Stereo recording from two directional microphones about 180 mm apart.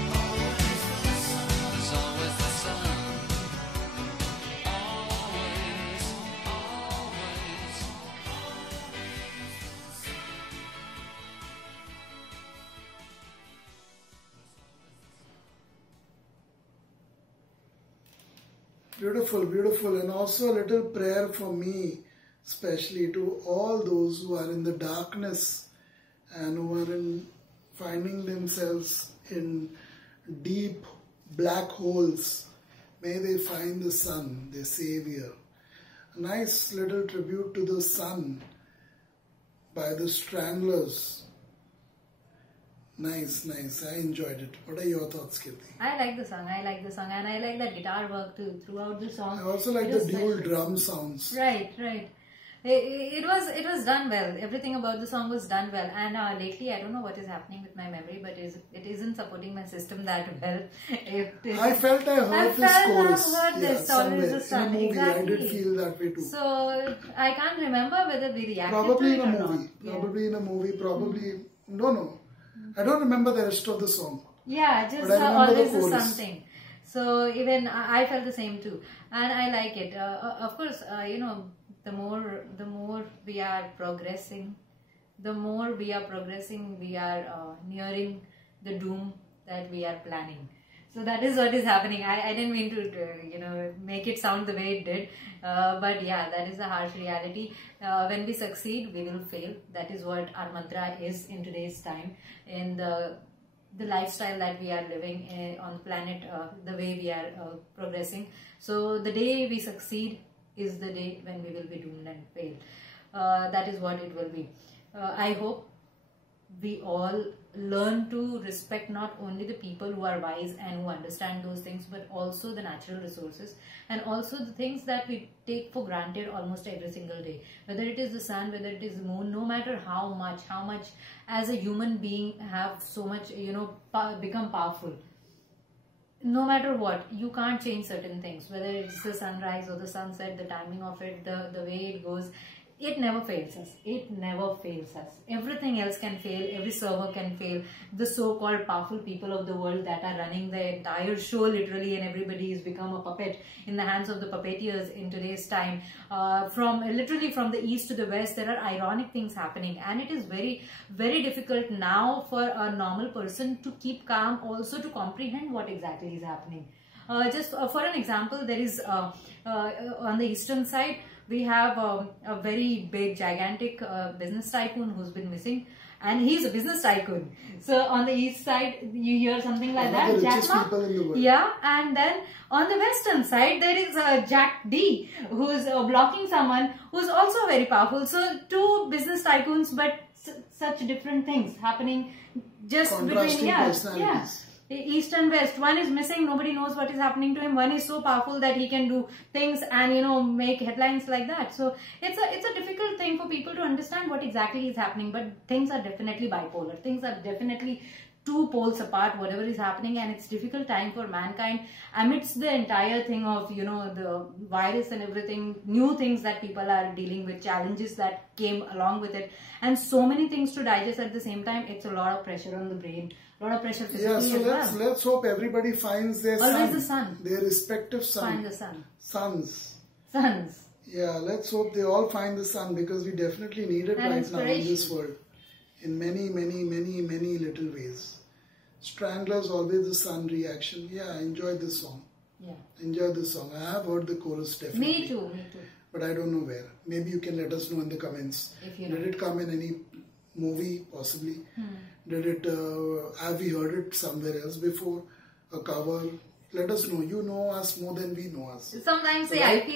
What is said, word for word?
Beautiful, beautiful. And also a little prayer for me, especially to all those who are in the darkness and who are in finding themselves in deep black holes. May they find the sun, their savior. A nice little tribute to the sun by the Stranglers. Nice, nice. I enjoyed it. What are your thoughts, Kirti? I like the song. I like the song. And I like that guitar work too throughout the song. I also like the dual special. drum sounds. Right, right. It, it was it was done well. Everything about the song was done well. And uh, lately, I don't know what is happening with my memory, but it, is, it isn't supporting my system that well. It, it, I felt I heard I this felt chorus. I heard yeah, this. Always the sun. In a movie, exactly. I did feel that way too. So, I can't remember whether we reacted probably to it in a or movie. Not. Probably yeah. in a movie. Probably... Mm. No, no. I don't remember the rest of the song. Yeah, just uh, always the something. So even I felt the same too, and I like it. Uh, of course, uh, you know, the more the more we are progressing, the more we are progressing, we are uh, nearing the doom that we are planning. So that is what is happening. I, I didn't mean to, uh, you know, make it sound the way it did. Uh, but yeah, that is the harsh reality. Uh, when we succeed, we will fail. That is what our mantra is in today's time. In the, the lifestyle that we are living uh, on the planet, uh, the way we are uh, progressing. So the day we succeed is the day when we will be doomed and fail. Uh, that is what it will be. Uh, I hope we all learn to respect not only the people who are wise and who understand those things, but also the natural resources and also the things that we take for granted almost every single day. Whether it is the sun, whether it is the moon, no matter how much, how much as a human being have so much, you know, become powerful. No matter what, you can't change certain things, whether it's the sunrise or the sunset, the timing of it, the, the way it goes. It never fails us. It never fails us. Everything else can fail. Every server can fail. The so-called powerful people of the world that are running the entire show literally, and everybody has become a puppet in the hands of the puppeteers in today's time. Uh, from literally from the east to the west, there are ironic things happening, and it is very, very difficult now for a normal person to keep calm, also to comprehend what exactly is happening. Uh, just uh, for an example, there is uh, uh, on the eastern side, we have um, a very big, gigantic uh, business tycoon who's been missing, and he's a business tycoon. So on the east side, you hear something like that, Jack Ma. Yeah, and then on the western side, there is uh, Jack D, who's uh, blocking someone who's also very powerful. So two business tycoons, but such different things happening just between, yeah, yeah. East and west. One is missing, nobody knows what is happening to him. One is so powerful that he can do things and, you know, make headlines like that. So it's a it's a difficult thing for people to understand what exactly is happening, but things are definitely bipolar. Things are definitely two poles apart, whatever is happening, and it's difficult time for mankind amidst the entire thing of, you know, the virus and everything, new things that people are dealing with, challenges that came along with it, and so many things to digest at the same time. It's a lot of pressure on the brain, a lot of pressure physically. Yeah, so as let's well. let's hope everybody finds their Always sun, the sun, their respective sun. Find the sun. Suns. Suns. Yeah, let's hope they all find the sun, because we definitely need it and right now in this world. In many, many, many, many little ways. Stranglers, Always the Sun reaction. Yeah, I enjoyed this song. Yeah. Enjoyed this song. I have heard the chorus definitely. Me too, me too. But I don't know where. Maybe you can let us know in the comments. If you know. Did it come in any movie, possibly? Hmm. Did it, uh, have we heard it somewhere else before? A cover? Let us know. You know us more than we know us. Sometimes say, right? I feel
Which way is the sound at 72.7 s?
Centre (ahead or behind).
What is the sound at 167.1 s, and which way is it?
A woman's voice, 15° right (ahead or behind).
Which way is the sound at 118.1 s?
15° right (ahead or behind).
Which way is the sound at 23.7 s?
5° left (ahead or behind).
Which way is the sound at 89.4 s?
15° right (ahead or behind).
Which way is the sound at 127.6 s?
15° right (ahead or behind).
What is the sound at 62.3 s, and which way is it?
A woman's voice, 10° right (ahead or behind).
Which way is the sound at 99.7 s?
15° right (ahead or behind).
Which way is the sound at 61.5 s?
5° left (ahead or behind).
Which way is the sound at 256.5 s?
5° left (ahead or behind).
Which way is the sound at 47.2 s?
15° right (ahead or behind).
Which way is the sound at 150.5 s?
15° right (ahead or behind).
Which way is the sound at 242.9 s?
5° left (ahead or behind).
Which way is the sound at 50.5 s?
Centre (ahead or behind).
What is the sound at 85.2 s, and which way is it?
A woman's voice, 15° right (ahead or behind).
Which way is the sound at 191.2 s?
10° right (ahead or behind).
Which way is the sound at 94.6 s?
15° right (ahead or behind).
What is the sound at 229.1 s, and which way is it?
Speech, 5° left (ahead or behind).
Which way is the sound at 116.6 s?
15° right (ahead or behind).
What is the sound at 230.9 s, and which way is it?
Speech, 5° left (ahead or behind).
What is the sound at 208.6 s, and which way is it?
A woman's voice, 15° right (ahead or behind).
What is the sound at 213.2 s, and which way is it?
A woman's voice, 15° right (ahead or behind).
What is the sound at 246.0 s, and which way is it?
A man's voice, 5° left (ahead or behind).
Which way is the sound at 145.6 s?
15° right (ahead or behind).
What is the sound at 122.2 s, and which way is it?
A woman's voice, 15° right (ahead or behind).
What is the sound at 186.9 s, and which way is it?
A woman's voice, 15° right (ahead or behind).